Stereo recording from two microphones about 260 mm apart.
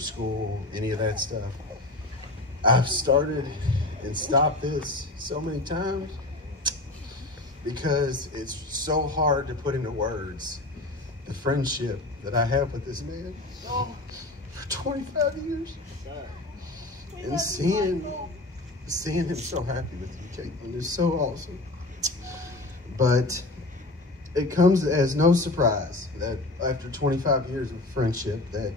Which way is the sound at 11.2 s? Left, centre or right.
Centre.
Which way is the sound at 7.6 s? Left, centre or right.
Centre.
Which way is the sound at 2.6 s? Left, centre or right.
Centre.